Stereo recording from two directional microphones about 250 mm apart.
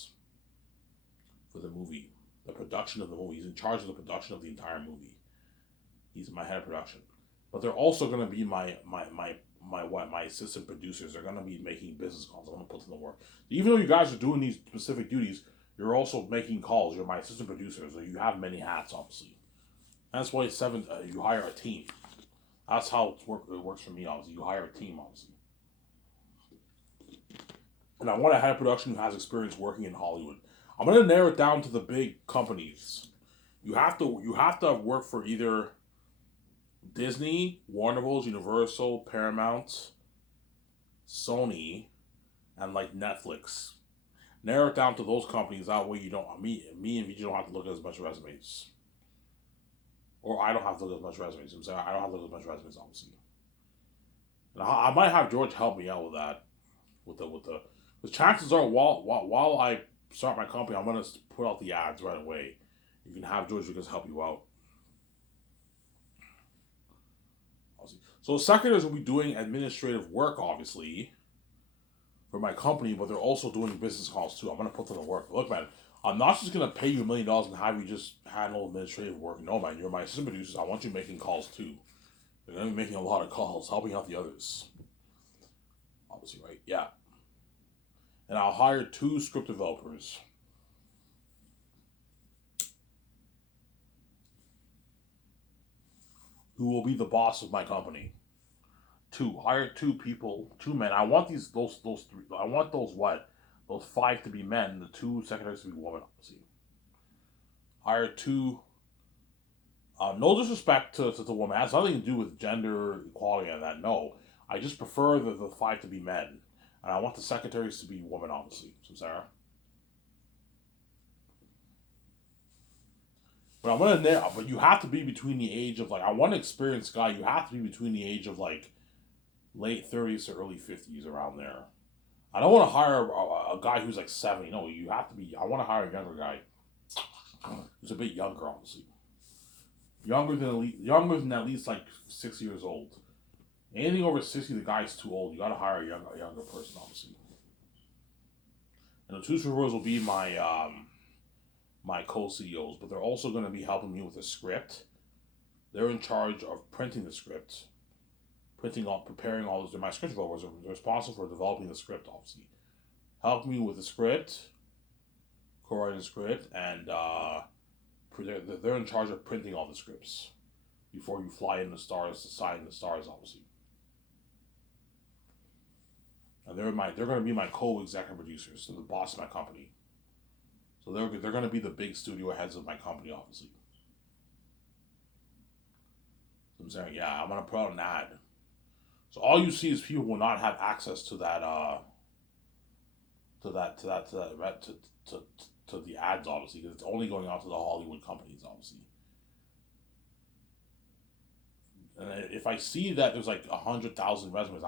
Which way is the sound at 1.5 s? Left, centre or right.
Centre.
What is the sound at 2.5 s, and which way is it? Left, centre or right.
Speech, centre.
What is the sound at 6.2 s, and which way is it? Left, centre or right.
Speech, centre.